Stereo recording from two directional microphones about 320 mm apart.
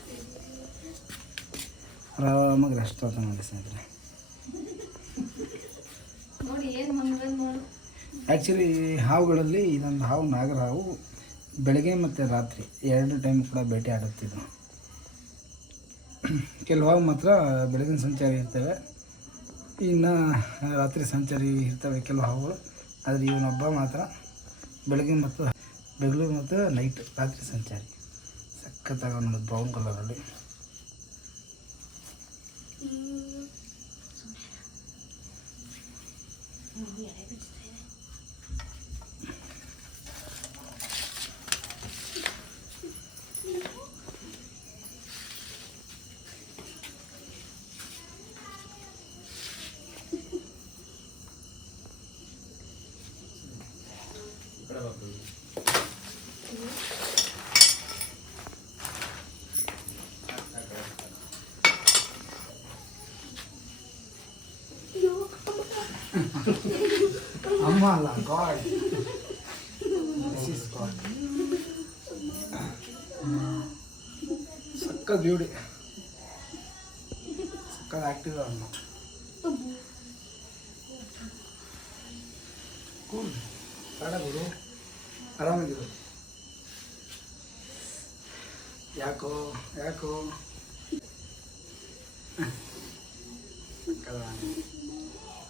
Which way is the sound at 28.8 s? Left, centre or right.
Centre.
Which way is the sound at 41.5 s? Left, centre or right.
Centre.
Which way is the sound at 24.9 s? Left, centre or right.
Right.